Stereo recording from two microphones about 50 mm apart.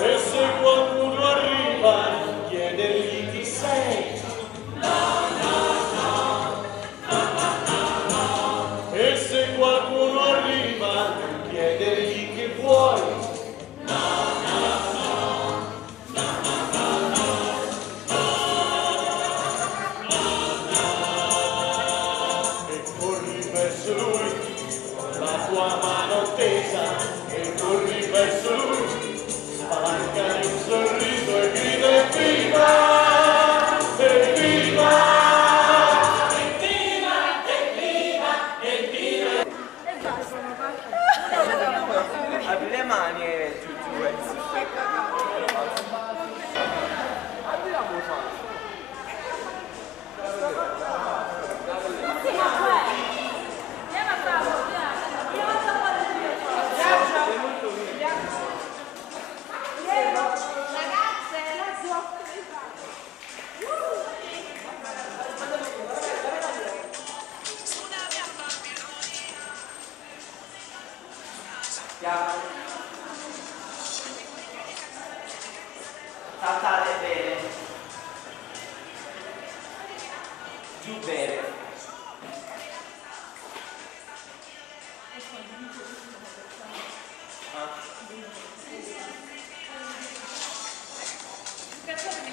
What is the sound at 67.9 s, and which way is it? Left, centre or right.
Music, centre.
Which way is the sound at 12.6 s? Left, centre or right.
Centre.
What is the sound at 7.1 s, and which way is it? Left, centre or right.
Music, centre.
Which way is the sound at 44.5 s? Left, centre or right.
Centre.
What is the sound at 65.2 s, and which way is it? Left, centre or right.
Chatter, centre.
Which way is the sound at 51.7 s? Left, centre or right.
Centre.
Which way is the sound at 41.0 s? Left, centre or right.
Centre.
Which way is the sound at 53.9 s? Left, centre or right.
Right.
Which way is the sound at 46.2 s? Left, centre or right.
Centre.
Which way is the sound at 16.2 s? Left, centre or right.
Centre.